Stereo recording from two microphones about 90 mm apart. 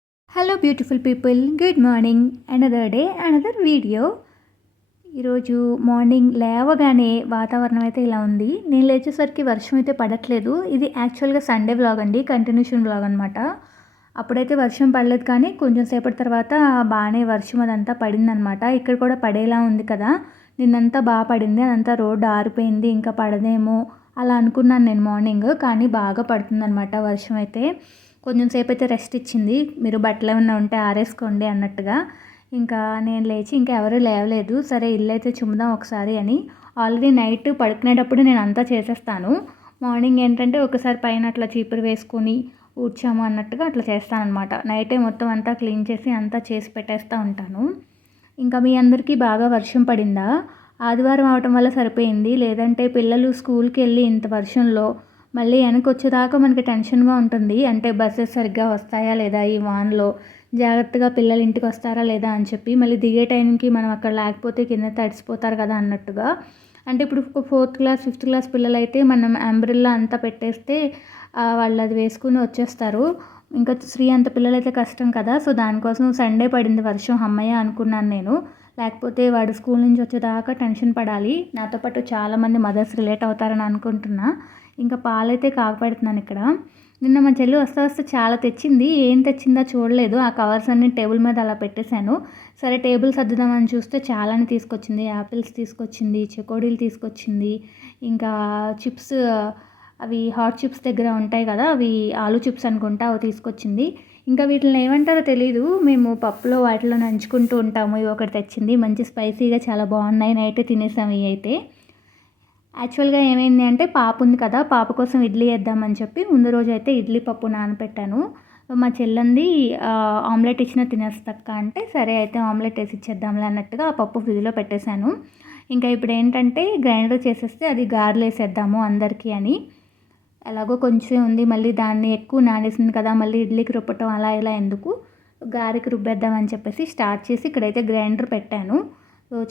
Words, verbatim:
Hello beautiful people, good morning. Another day another video. ఈరోజు morning లేవగానే వాతావరణం అయితే ఇలా ఉంది. నేను లేచేసరికి వర్షం అయితే పడట్లేదు. ఇది యాక్చువల్గా సండే వ్లాగ్ అండి, కంటిన్యూషన్ వ్లాగ్ అనమాట. అప్పుడైతే వర్షం పడలేదు, కానీ కొంచెం సేపటి తర్వాత బాగానే వర్షం అదంతా పడిందనమాట. ఇక్కడ కూడా పడేలా ఉంది కదా, నిన్నంతా బాగా పడింది. అదంతా రోడ్డు ఆరిపోయింది, ఇంకా పడదేమో అలా అనుకున్నాను నేను మార్నింగ్. కానీ బాగా పడుతుందనమాట వర్షం అయితే. కొంచెం సేపు అయితే రెస్ట్ ఇచ్చింది. మీరు బట్టలు ఏమైనా ఉంటే ఆరేసుకోండి అన్నట్టుగా. ఇంకా నేను లేచి ఇంకా ఎవరు లేవలేదు, సరే ఇల్లు అయితే చుమ్ముదాం ఒకసారి అని. ఆల్రెడీ నైట్ పడుకునేటప్పుడు నేను అంతా చేసేస్తాను. మార్నింగ్ ఏంటంటే ఒకసారి పైన అట్లా చీపురు వేసుకొని ఊడ్చాము అన్నట్టుగా అట్లా చేస్తాను అనమాట. నైటే మొత్తం అంతా క్లీన్ చేసి అంతా చేసి పెట్టేస్తూ ఉంటాను. ఇంకా మీ అందరికీ బాగా వర్షం పడిందా? ఆదివారం అవటం వల్ల సరిపోయింది, లేదంటే పిల్లలు స్కూల్కి వెళ్ళి ఇంత వర్షంలో మళ్ళీ వెనక్కి వచ్చేదాకా మనకి టెన్షన్గా ఉంటుంది. అంటే బస్సెస్ సరిగ్గా వస్తాయా లేదా, ఈ వాన్లో జాగ్రత్తగా పిల్లలు ఇంటికి వస్తారా లేదా అని చెప్పి, మళ్ళీ దిగే టైంకి మనం అక్కడ లేకపోతే కింద తడిసిపోతారు కదా అన్నట్టుగా. అంటే ఇప్పుడు ఫోర్త్ క్లాస్ ఫిఫ్త్ క్లాస్ పిల్లలు అయితే మనం అంబ్రెల్లా అంతా పెట్టేస్తే వాళ్ళు అది వేసుకుని వచ్చేస్తారు. ఇంకా శ్రీ అంత పిల్లలైతే కష్టం కదా. సో దానికోసం సండే పడింది వర్షం, అమ్మయ్య అనుకున్నాను నేను. లేకపోతే వాడు స్కూల్ నుంచి వచ్చేదాకా టెన్షన్ పడాలి. నాతో పాటు చాలామంది మదర్స్ రిలేట్ అవుతారని అనుకుంటున్నా. ఇంకా పాలైతే కాగపెడుతున్నాను ఇక్కడ. నిన్న మా చెల్లి వస్తే వస్తే చాలా తెచ్చింది. ఏం తెచ్చిందో చూడలేదు, ఆ కవర్స్ అన్ని టేబుల్ మీద అలా పెట్టేశాను. సరే టేబుల్ సర్దుదామని చూస్తే చాలానే తీసుకొచ్చింది. యాపిల్స్ తీసుకొచ్చింది, చెకోడీలు తీసుకొచ్చింది, ఇంకా చిప్స్, అవి హాట్ చిప్స్ దగ్గర ఉంటాయి కదా, అవి ఆలు చిప్స్ అనుకుంటా, అవి తీసుకొచ్చింది. ఇంకా వీటిని ఏమంటారో తెలీదు, మేము పప్పులో వాటిలో నంచుకుంటూ ఉంటాము. ఇవి ఒకటి తెచ్చింది, మంచి స్పైసీగా చాలా బాగున్నాయి. నైట్ తినేసాము ఇవి అయితే. యాక్చువల్గా ఏమైంది అంటే పాప ఉంది కదా, పాప కోసం ఇడ్లీ వేద్దామని చెప్పి ముందు రోజు అయితే ఇడ్లీ పప్పు నానపెట్టాను. మా చెల్లంది ఆమ్లెట్ ఇచ్చిన తినేస్తక్క అంటే సరే అయితే ఆమ్లెట్ వేసి ఇచ్చేద్దాంలే అన్నట్టుగా ఆ పప్పు ఫ్రిడ్జ్లో పెట్టేశాను. ఇంకా ఇప్పుడు ఏంటంటే గ్రైండర్ చేసేస్తే అది గారెలు వేసేద్దాము అందరికీ అని. ఎలాగో కొంచెం ఉంది, మళ్ళీ దాన్ని ఎక్కువ నానేసింది కదా, మళ్ళీ ఇడ్లీకి రుబ్బటం అలా ఇలా ఎందుకు, గారెకి రుబ్బేద్దామని చెప్పేసి స్టార్ట్ చేసి ఇక్కడైతే గ్రైండర్ పెట్టాను. సో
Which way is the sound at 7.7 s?
20° left (ahead or behind).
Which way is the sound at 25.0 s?
20° left (ahead or behind).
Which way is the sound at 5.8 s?
20° left (ahead or behind).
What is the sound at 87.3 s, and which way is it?
A woman's voice, 25° left (ahead or behind).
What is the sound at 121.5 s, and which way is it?
A woman's voice, 35° left (ahead or behind).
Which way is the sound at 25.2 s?
35° left (ahead or behind).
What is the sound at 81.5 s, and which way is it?
A woman's voice, 55° left (ahead or behind).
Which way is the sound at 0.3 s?
35° left (ahead or behind).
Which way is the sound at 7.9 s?
35° left (ahead or behind).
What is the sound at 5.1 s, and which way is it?
A woman's voice, 30° left (ahead or behind).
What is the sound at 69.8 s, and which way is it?
Speech, 35° left (ahead or behind).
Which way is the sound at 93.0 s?
35° left (ahead or behind).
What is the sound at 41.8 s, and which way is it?
A woman's voice, 35° left (ahead or behind).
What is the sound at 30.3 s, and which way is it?
A woman's voice, 25° left (ahead or behind).